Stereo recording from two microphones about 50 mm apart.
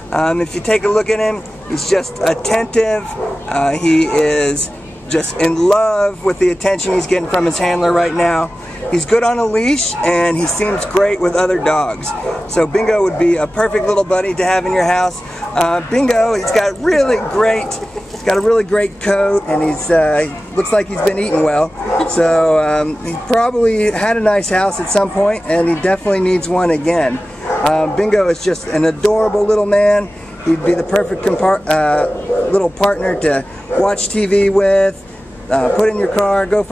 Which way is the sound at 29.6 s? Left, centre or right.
Centre.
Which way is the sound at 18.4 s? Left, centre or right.
Centre.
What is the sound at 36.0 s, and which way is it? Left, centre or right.
Speech, centre.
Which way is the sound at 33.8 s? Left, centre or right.
Centre.